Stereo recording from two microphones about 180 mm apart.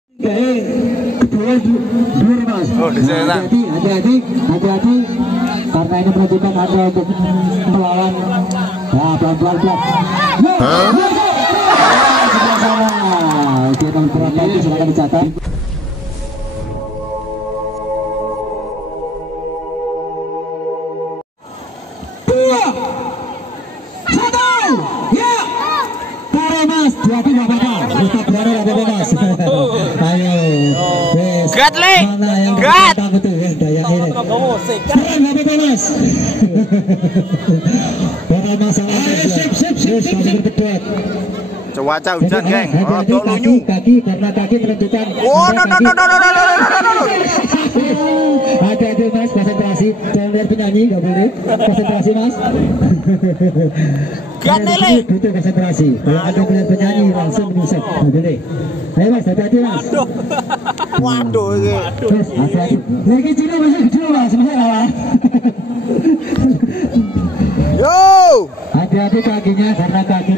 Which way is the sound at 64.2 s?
50° left (ahead or behind).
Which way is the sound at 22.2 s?
35° left (ahead or behind).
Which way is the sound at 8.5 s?
40° right (ahead or behind).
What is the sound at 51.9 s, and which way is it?
A man's voice, 40° left (ahead or behind).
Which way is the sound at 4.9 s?
35° right (ahead or behind).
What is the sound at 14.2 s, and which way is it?
Speech, 30° right (ahead or behind).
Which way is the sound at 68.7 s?
60° left (ahead or behind).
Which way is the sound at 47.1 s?
50° left (ahead or behind).